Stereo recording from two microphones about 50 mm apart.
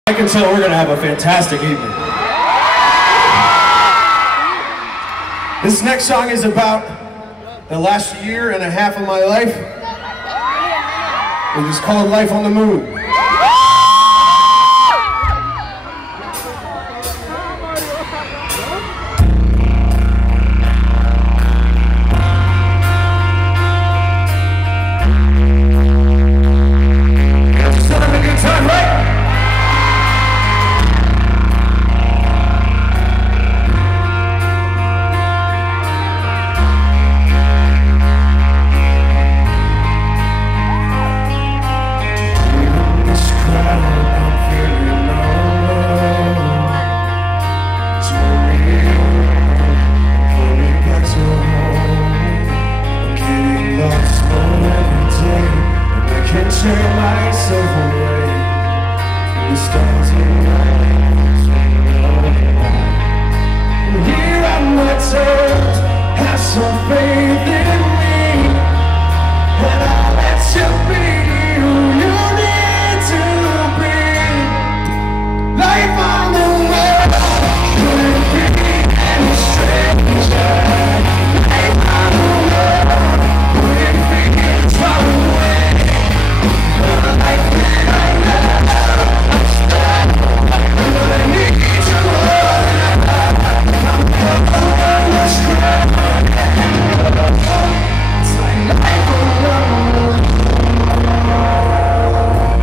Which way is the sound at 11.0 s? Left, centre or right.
Centre.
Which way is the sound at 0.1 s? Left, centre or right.
Right.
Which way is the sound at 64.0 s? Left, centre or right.
Right.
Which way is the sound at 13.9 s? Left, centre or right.
Right.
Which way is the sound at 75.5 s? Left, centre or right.
Right.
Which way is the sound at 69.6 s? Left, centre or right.
Right.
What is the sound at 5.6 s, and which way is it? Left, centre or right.
A man's voice, centre.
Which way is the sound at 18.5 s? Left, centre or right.
Centre.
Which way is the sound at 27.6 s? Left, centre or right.
Centre.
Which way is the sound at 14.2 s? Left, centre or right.
Centre.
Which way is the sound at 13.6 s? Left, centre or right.
Centre.